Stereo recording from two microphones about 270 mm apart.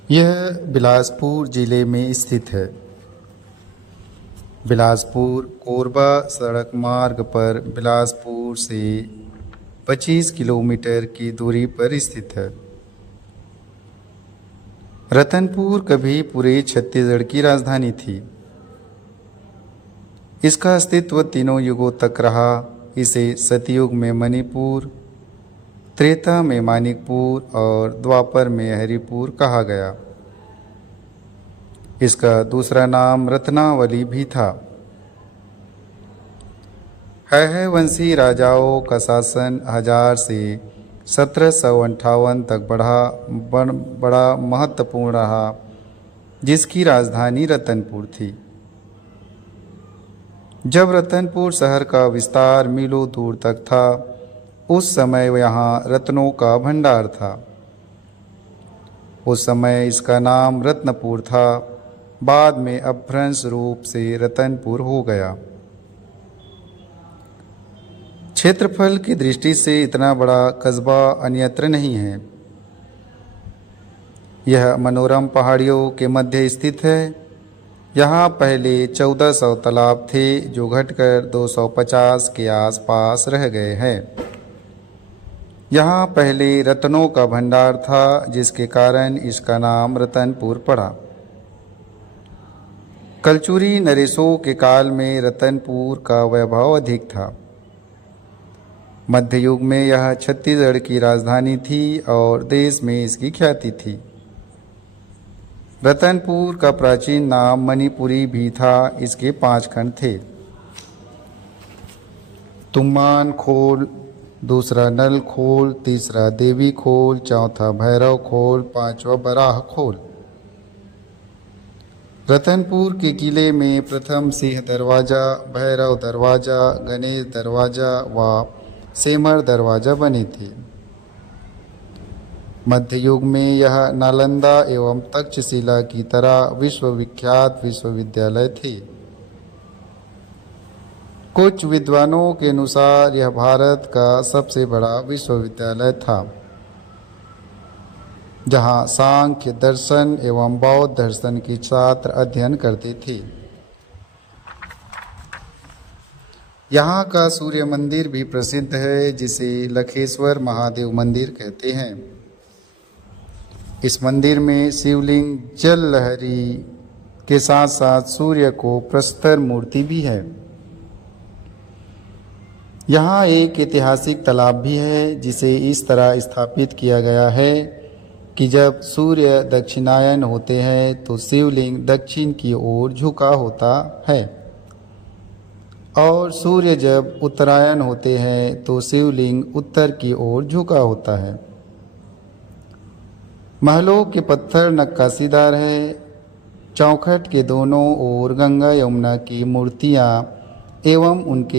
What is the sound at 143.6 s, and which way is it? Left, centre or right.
A man's voice, centre.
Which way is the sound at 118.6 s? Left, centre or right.
Centre.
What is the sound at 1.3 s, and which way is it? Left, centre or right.
Mantra, centre.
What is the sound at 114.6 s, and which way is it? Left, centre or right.
Mantra, centre.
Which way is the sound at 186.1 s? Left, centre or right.
Centre.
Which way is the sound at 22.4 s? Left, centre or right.
Centre.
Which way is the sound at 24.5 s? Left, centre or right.
Centre.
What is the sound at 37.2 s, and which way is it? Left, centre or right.
Speech, centre.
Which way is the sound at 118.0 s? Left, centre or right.
Right.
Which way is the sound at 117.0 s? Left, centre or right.
Centre.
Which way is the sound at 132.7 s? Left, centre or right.
Centre.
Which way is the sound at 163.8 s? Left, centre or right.
Centre.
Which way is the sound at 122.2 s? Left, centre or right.
Centre.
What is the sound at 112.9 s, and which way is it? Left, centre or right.
Speech, right.